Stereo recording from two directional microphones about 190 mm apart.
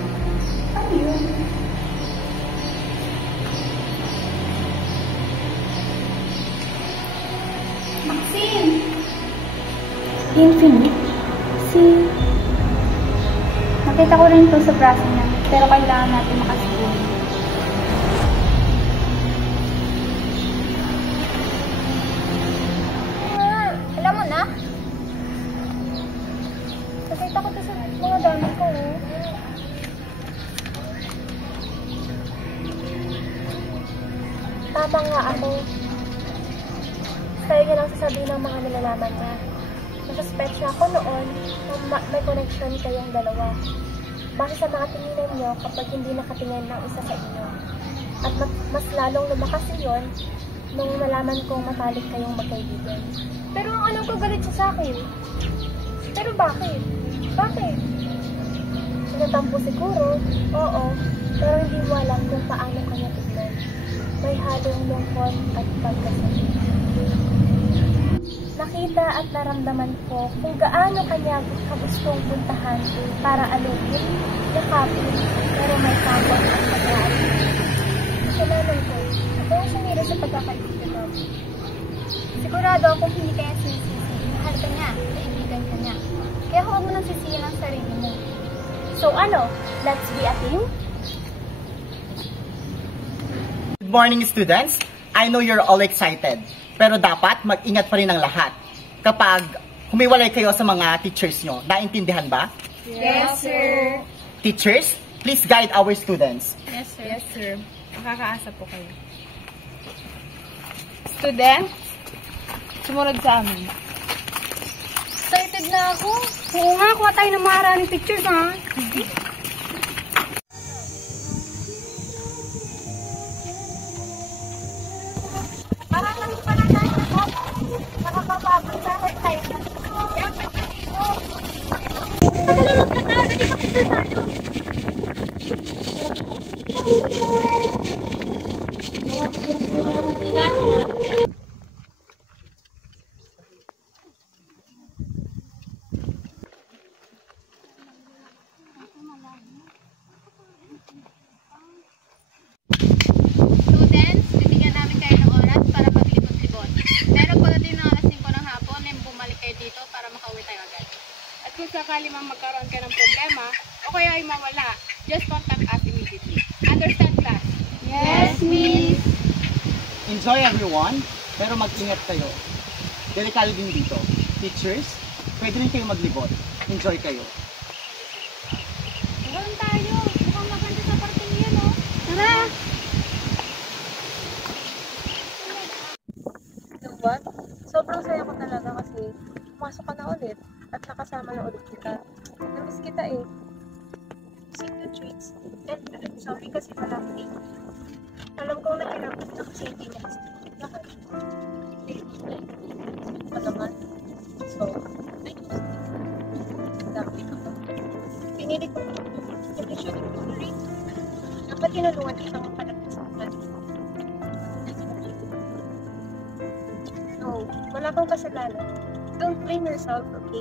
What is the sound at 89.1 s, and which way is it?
A woman's voice, 10° right (ahead or behind).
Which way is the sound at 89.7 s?
Centre (ahead or behind).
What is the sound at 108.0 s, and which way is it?
A woman's voice, 10° left (ahead or behind).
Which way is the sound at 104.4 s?
10° right (ahead or behind).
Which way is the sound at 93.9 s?
10° right (ahead or behind).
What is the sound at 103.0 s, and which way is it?
Female singing, 55° right (ahead or behind).